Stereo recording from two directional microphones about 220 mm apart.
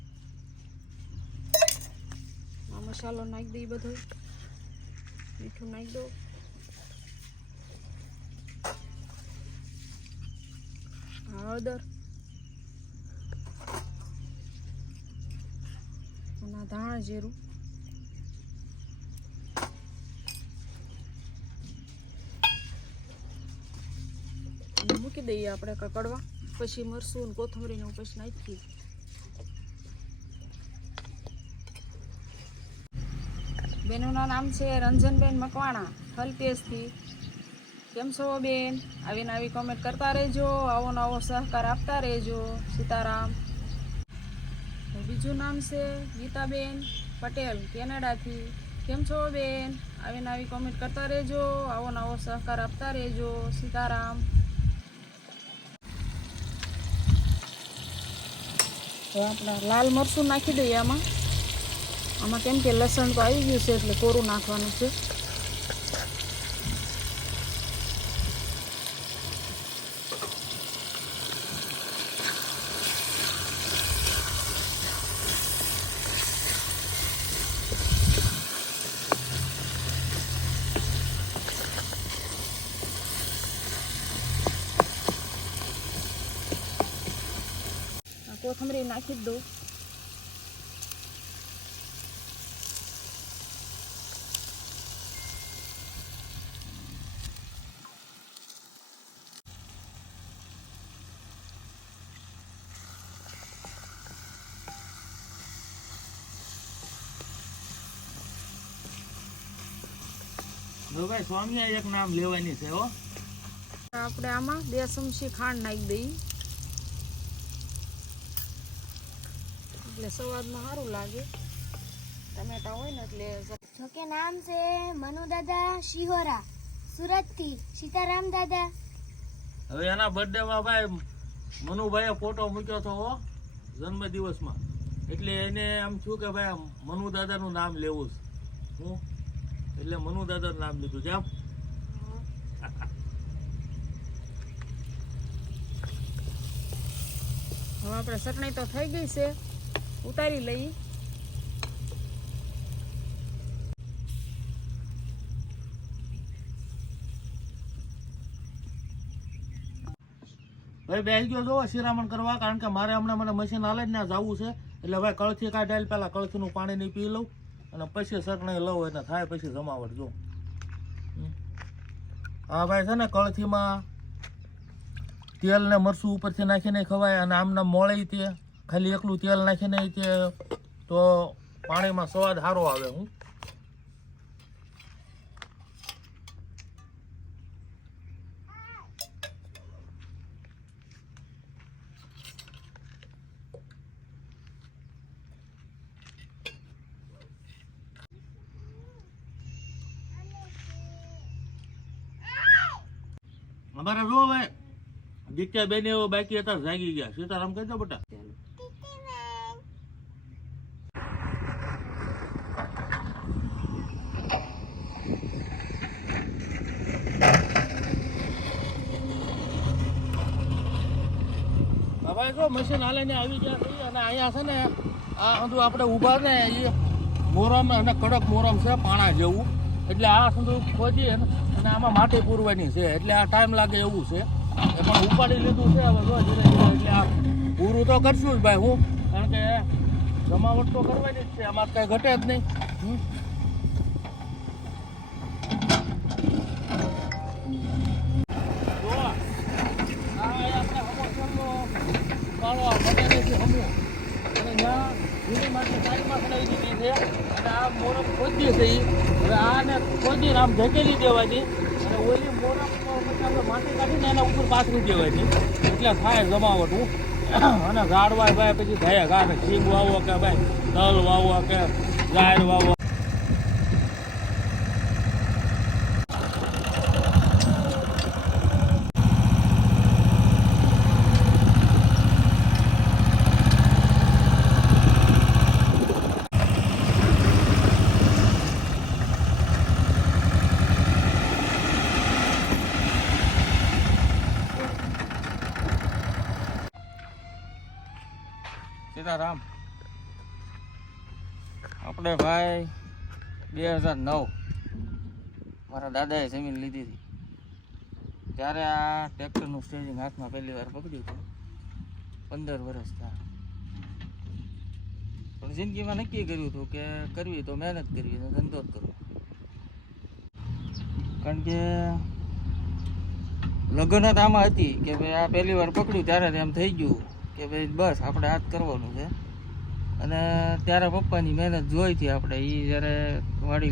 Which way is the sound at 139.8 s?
10° left (ahead or behind).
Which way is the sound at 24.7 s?
15° left (ahead or behind).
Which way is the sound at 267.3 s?
5° left (ahead or behind).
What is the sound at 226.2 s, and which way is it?
Speech, 40° left (ahead or behind).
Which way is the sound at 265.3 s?
45° left (ahead or behind).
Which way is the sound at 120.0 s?
Centre (ahead or behind).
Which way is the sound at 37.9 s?
Centre (ahead or behind).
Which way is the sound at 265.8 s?
30° left (ahead or behind).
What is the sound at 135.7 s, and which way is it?
Speech, 10° left (ahead or behind).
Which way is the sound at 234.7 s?
25° left (ahead or behind).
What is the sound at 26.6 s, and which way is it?
Speech, centre (ahead or behind).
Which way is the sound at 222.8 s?
35° left (ahead or behind).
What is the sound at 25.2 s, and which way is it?
Speech, 5° right (ahead or behind).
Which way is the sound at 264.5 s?
30° left (ahead or behind).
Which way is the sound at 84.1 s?
15° left (ahead or behind).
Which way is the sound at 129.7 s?
5° left (ahead or behind).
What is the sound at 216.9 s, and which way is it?
Splinter, 45° left (ahead or behind).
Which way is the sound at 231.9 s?
20° left (ahead or behind).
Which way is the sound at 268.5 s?
30° left (ahead or behind).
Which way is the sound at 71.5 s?
10° left (ahead or behind).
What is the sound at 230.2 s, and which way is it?
Speech, 35° left (ahead or behind).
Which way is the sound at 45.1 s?
Centre (ahead or behind).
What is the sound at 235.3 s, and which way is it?
Speech, 35° left (ahead or behind).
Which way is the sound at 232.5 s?
35° left (ahead or behind).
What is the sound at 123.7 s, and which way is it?
Speech, 10° left (ahead or behind).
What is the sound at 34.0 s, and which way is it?
Speech, centre (ahead or behind).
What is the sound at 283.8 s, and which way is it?
Vehicle, centre (ahead or behind).